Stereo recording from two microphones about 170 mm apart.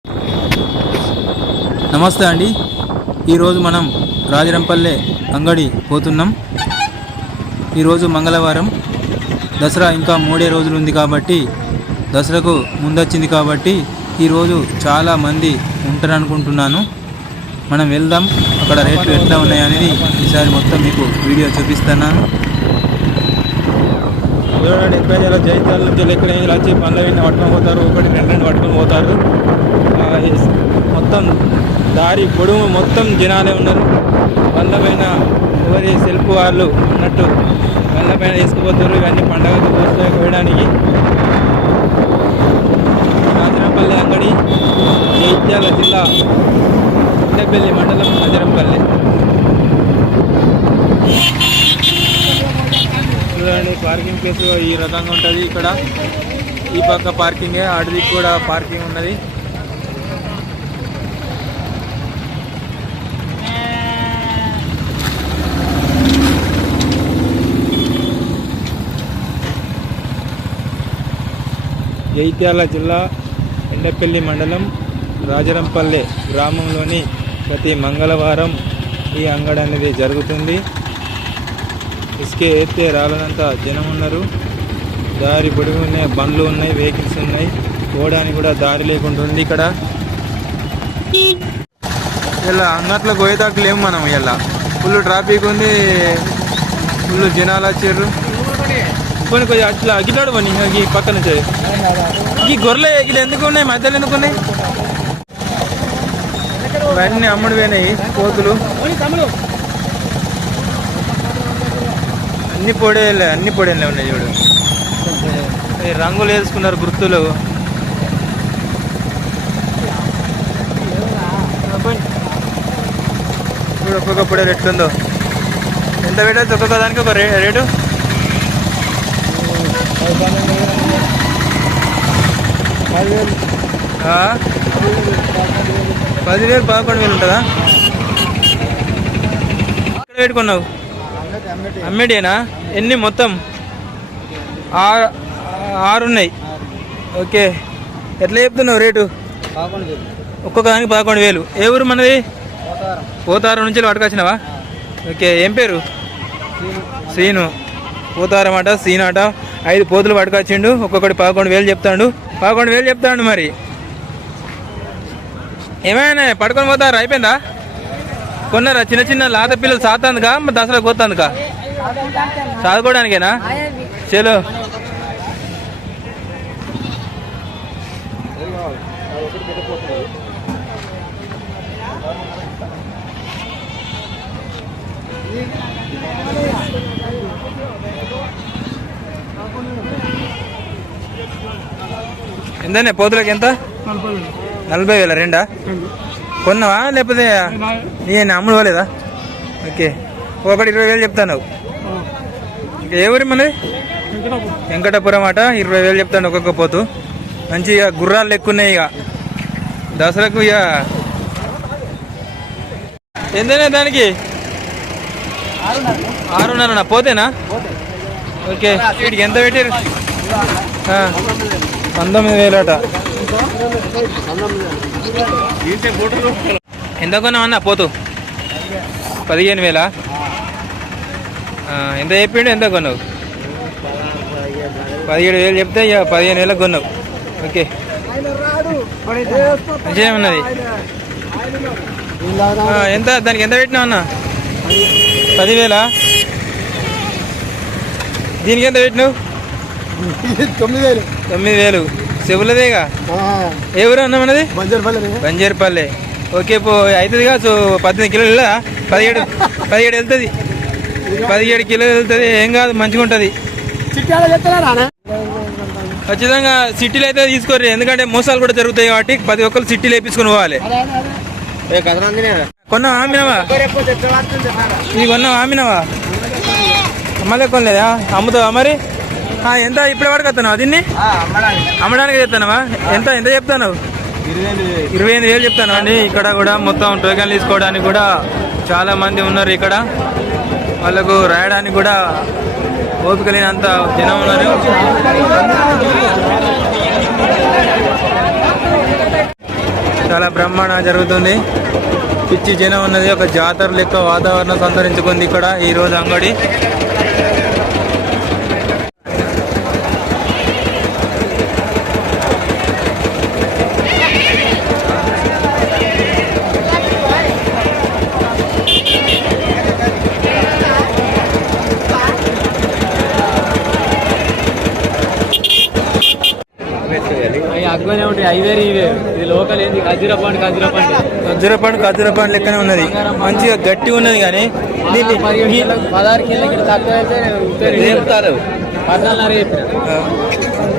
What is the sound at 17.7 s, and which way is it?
Speech, centre (ahead or behind).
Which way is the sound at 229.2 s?
10° right (ahead or behind).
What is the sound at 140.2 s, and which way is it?
Speech, centre (ahead or behind).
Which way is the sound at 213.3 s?
Centre (ahead or behind).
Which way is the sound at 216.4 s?
5° right (ahead or behind).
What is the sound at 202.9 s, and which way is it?
Speech, 10° right (ahead or behind).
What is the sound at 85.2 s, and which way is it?
Speech, 45° right (ahead or behind).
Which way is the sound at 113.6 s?
15° right (ahead or behind).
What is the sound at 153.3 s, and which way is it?
Speech, 5° right (ahead or behind).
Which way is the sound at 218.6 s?
Centre (ahead or behind).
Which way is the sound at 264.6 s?
10° left (ahead or behind).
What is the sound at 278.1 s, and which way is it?
Speech, centre (ahead or behind).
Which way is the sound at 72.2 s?
40° right (ahead or behind).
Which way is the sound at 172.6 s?
10° right (ahead or behind).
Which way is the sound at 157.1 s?
5° right (ahead or behind).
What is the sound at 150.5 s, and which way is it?
Speech, centre (ahead or behind).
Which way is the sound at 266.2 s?
5° left (ahead or behind).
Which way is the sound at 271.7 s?
70° right (ahead or behind).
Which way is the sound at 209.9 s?
5° right (ahead or behind).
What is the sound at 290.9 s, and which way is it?
A man's voice, 5° right (ahead or behind).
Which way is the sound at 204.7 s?
5° right (ahead or behind).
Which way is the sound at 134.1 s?
15° right (ahead or behind).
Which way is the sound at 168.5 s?
10° right (ahead or behind).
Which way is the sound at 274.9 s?
10° right (ahead or behind).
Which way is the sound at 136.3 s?
20° right (ahead or behind).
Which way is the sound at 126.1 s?
15° right (ahead or behind).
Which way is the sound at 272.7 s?
15° right (ahead or behind).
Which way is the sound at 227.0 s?
5° right (ahead or behind).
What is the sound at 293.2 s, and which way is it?
A man's voice, 10° right (ahead or behind).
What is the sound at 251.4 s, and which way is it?
Speech, 5° left (ahead or behind).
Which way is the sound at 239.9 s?
5° right (ahead or behind).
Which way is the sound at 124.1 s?
15° right (ahead or behind).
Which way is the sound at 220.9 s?
5° right (ahead or behind).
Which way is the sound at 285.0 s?
10° right (ahead or behind).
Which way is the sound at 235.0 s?
10° right (ahead or behind).